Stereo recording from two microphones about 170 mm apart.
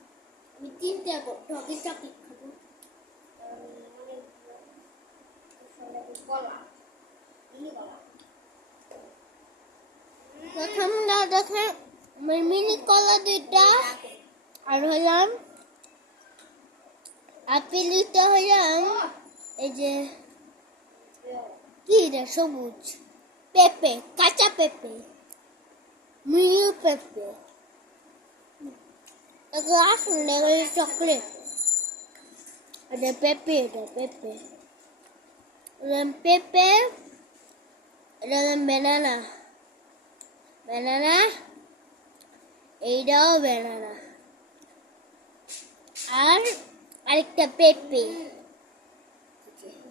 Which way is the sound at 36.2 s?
70° right (ahead or behind).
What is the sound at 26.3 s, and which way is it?
Child singing, 25° right (ahead or behind).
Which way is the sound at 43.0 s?
65° right (ahead or behind).